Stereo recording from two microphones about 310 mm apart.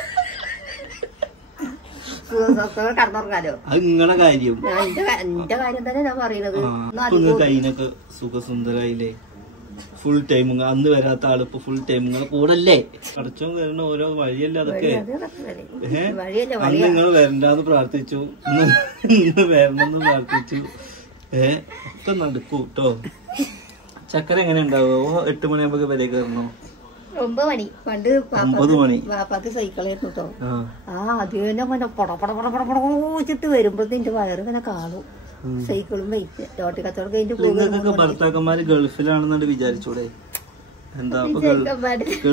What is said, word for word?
നിങ്ങളുടെ കാര്യം എന്റെ കാര്യം തന്നെ ഞാൻ പറയുന്നത്. കൈനൊക്കെ സുഖസുന്ദരായില്ലേ? ഫുൾ ടൈം അന്ന് വരാത്ത ആള് ഇപ്പൊ ഫുൾ ടൈം നിങ്ങളെ കൂടല്ലേ? കടച്ചോ വരണ ഓരോ വഴിയല്ല അതൊക്കെ. അന്ന് നിങ്ങൾ വരണ്ടാന്ന് പ്രാർത്ഥിച്ചു, ഇന്ന് വരണമെന്ന് പ്രാർത്ഥിച്ചു. ഏഹ് ഒക്കെ നടക്കൂ കേട്ടോ. ചക്കര എങ്ങനെ ഉണ്ടാവോ? എട്ട് മണിയാകുമ്പോ വില കയറണോ? ഒമ്പത് മണി പണ്ട് ഒമ്പത് മണി പാപ്പാക്ക് സൈക്കിളായിരുന്നു കേട്ടോ. ആ അത് തന്നെ ഇങ്ങനെ പൊട പൊട പൊട പൊട പൊടച്ചിട്ട് വരുമ്പോഴത്തെ വയറ് ഇങ്ങനെ കാണും. സൈക്കിളും വൈറ്റ് ലോട്ടി കച്ചവടം കഴിഞ്ഞിട്ട് ഭർത്താക്കന്മാര് ഗൾഫിലാണെന്നാണ് വിചാരിച്ചൂടെ? എന്താ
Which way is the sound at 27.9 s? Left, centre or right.
Left.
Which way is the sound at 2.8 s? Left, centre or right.
Centre.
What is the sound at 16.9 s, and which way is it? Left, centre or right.
A man's voice, right.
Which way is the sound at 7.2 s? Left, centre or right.
Right.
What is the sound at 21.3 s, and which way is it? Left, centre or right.
A man's voice, right.